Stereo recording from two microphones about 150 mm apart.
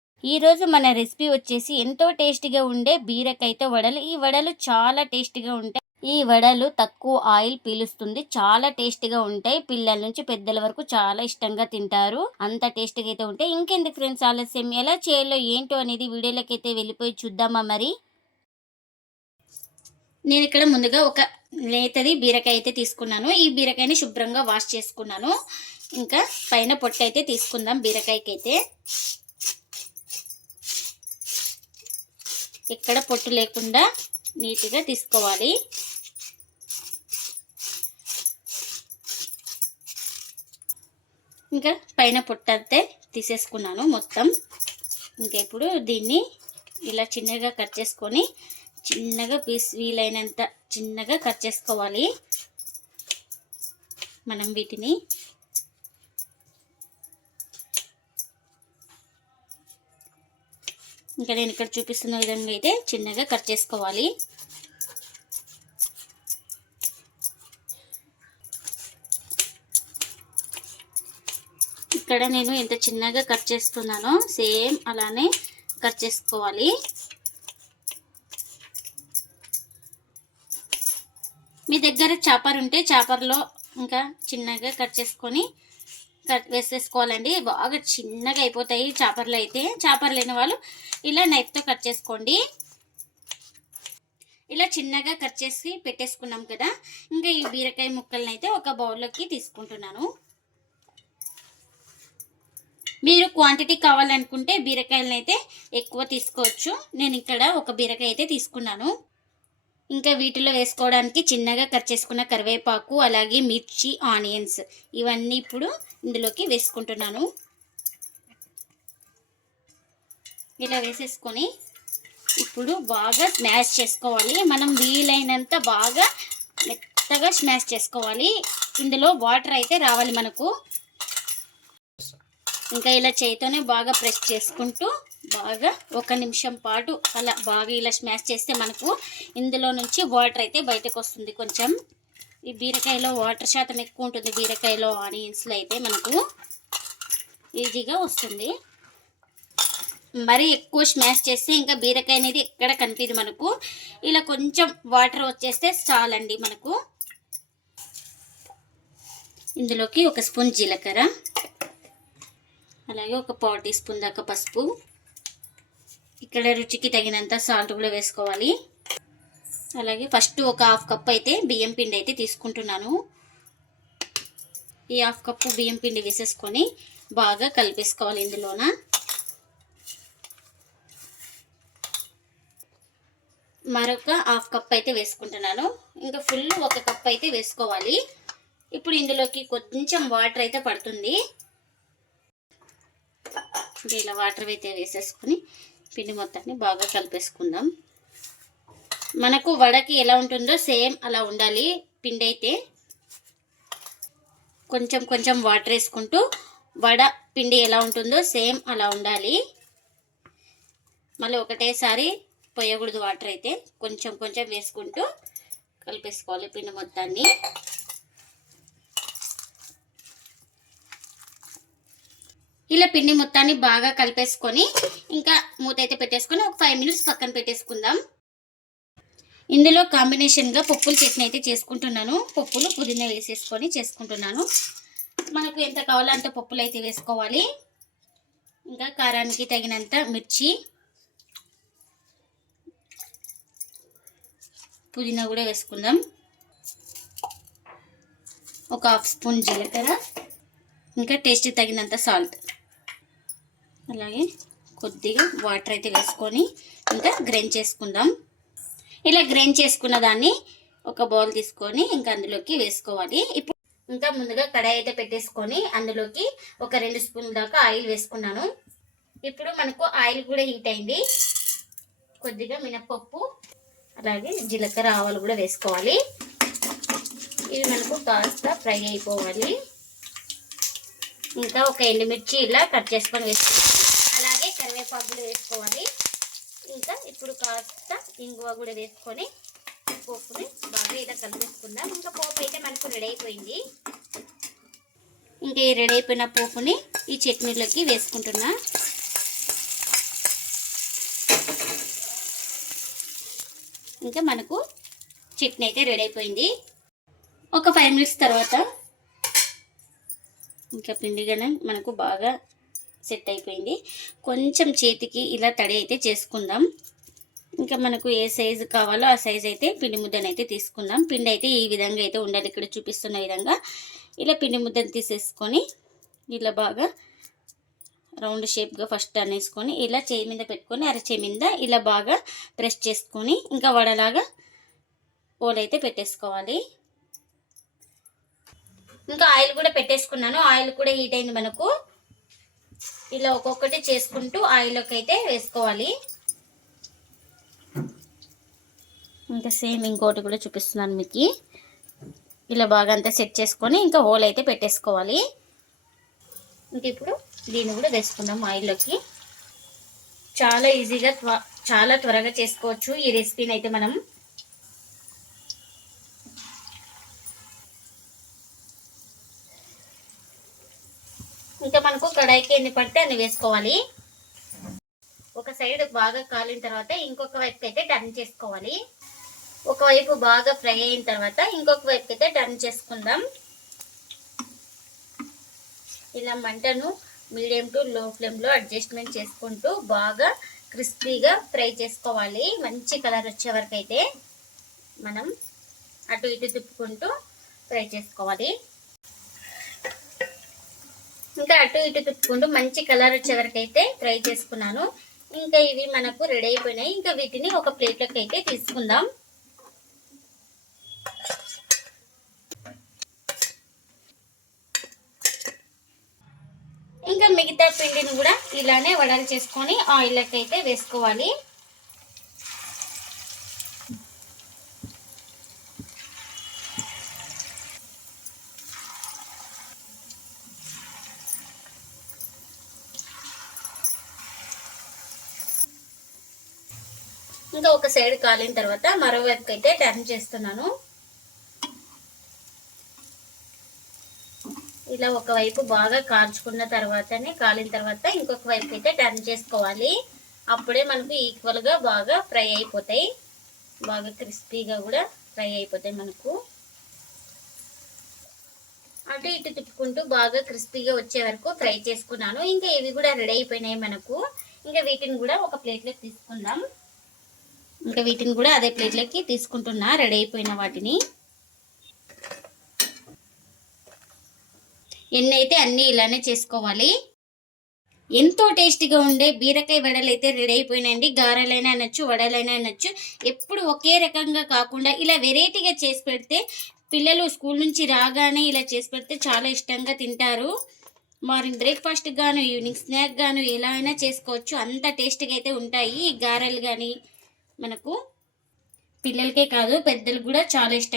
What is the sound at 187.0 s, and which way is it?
Speech, 55° left (ahead or behind).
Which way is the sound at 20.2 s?
70° left (ahead or behind).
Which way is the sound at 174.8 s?
60° left (ahead or behind).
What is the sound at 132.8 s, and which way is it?
Speech, 50° left (ahead or behind).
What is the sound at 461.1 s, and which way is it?
A woman's voice, 65° left (ahead or behind).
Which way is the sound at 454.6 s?
90° left.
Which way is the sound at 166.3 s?
75° left (ahead or behind).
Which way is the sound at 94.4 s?
60° left (ahead or behind).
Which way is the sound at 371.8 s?
65° left (ahead or behind).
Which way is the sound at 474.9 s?
70° left (ahead or behind).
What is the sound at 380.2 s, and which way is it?
A woman's voice, 85° left.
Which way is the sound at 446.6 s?
65° left (ahead or behind).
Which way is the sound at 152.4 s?
35° left (ahead or behind).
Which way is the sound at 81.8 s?
35° left (ahead or behind).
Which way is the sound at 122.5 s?
45° left (ahead or behind).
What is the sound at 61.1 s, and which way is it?
Speech, 40° left (ahead or behind).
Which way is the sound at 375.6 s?
50° left (ahead or behind).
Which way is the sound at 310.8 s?
60° left (ahead or behind).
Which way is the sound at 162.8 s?
55° left (ahead or behind).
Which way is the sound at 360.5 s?
45° left (ahead or behind).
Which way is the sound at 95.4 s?
60° left (ahead or behind).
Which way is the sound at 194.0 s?
45° left (ahead or behind).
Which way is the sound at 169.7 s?
50° left (ahead or behind).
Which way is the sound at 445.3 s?
50° left (ahead or behind).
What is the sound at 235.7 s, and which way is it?
A woman's voice, 60° left (ahead or behind).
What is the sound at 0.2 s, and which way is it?
Speech, 35° left (ahead or behind).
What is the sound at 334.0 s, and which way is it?
Speech, 40° left (ahead or behind).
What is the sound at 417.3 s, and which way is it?
Speech, 55° left (ahead or behind).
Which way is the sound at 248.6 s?
65° left (ahead or behind).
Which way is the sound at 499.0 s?
50° left (ahead or behind).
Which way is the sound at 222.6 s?
65° left (ahead or behind).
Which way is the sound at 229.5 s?
60° left (ahead or behind).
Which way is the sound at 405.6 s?
90° left.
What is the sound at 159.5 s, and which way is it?
Speech, 65° left (ahead or behind).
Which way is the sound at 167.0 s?
65° left (ahead or behind).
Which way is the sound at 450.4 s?
85° left.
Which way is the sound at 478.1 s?
65° left (ahead or behind).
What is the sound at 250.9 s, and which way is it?
A woman's voice, 60° left (ahead or behind).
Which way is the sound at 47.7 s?
45° left (ahead or behind).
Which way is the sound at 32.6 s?
55° left (ahead or behind).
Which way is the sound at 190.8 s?
50° left (ahead or behind).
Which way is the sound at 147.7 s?
45° left (ahead or behind).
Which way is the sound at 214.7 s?
40° left (ahead or behind).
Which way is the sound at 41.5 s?
60° left (ahead or behind).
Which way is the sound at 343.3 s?
40° left (ahead or behind).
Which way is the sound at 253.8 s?
60° left (ahead or behind).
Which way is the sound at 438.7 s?
90° left.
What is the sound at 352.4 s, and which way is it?
Speech, 35° left (ahead or behind).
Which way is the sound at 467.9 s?
60° left (ahead or behind).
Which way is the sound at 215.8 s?
35° left (ahead or behind).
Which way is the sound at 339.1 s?
30° left (ahead or behind).